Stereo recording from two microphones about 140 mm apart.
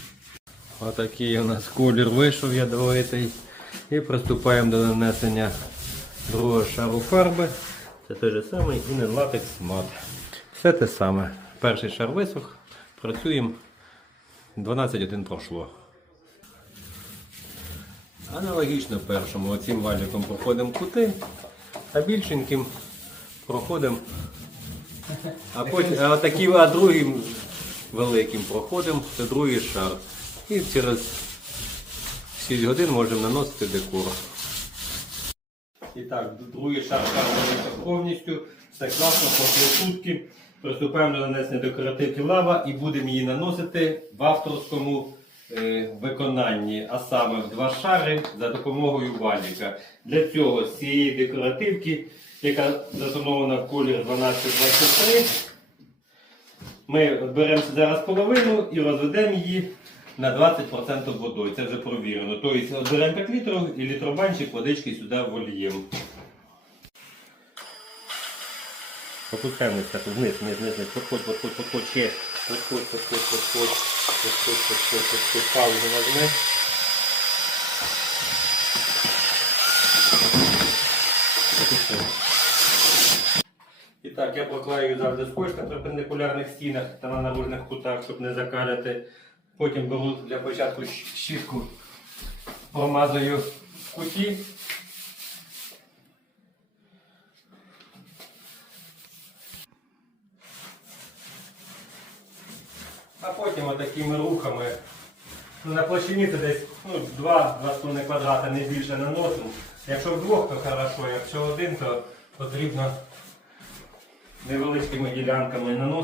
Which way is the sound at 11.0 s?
5° left (ahead or behind).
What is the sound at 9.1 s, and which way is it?
Speech, centre (ahead or behind).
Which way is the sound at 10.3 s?
15° right (ahead or behind).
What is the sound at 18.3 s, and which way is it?
Speech, 5° left (ahead or behind).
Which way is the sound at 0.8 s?
5° left (ahead or behind).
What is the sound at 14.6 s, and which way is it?
Speech, centre (ahead or behind).